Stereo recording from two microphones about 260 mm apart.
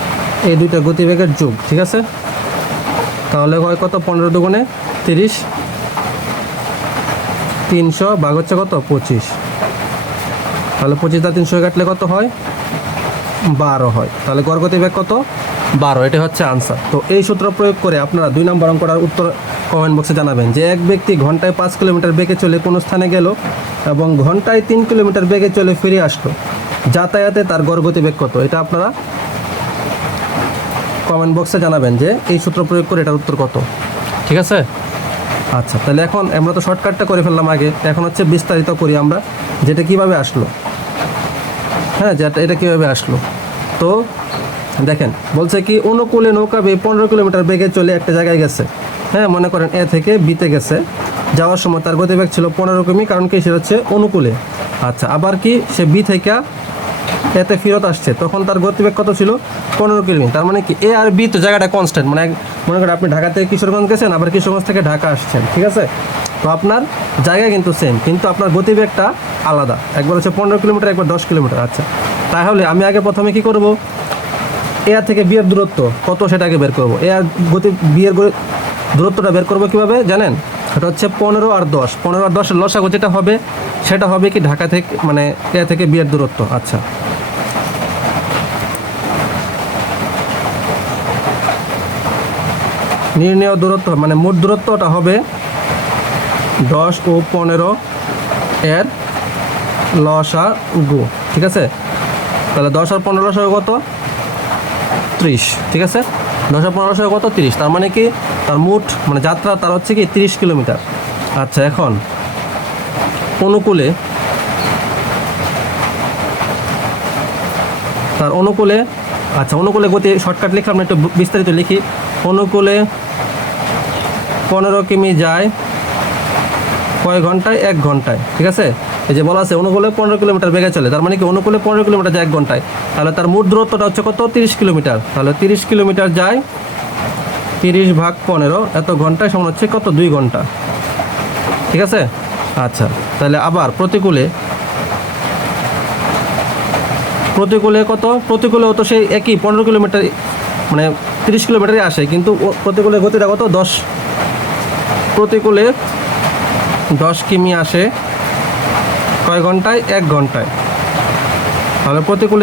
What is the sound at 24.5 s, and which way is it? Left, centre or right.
Speech, centre.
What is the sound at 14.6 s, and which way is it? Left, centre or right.
Speech, centre.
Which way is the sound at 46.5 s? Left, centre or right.
Centre.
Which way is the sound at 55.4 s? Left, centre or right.
Centre.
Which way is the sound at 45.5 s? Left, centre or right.
Centre.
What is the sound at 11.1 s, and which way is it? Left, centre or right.
Speech, centre.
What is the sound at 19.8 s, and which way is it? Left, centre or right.
Speech, centre.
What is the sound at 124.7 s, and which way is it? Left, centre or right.
A man's voice, centre.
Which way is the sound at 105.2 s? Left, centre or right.
Centre.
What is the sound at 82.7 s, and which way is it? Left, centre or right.
Speech, centre.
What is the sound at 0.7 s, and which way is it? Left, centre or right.
Speech, centre.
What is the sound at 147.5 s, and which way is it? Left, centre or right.
Speech, centre.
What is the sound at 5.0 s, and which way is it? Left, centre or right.
Speech, centre.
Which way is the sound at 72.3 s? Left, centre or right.
Centre.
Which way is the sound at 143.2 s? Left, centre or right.
Centre.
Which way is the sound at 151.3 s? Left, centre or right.
Centre.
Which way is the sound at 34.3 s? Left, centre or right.
Centre.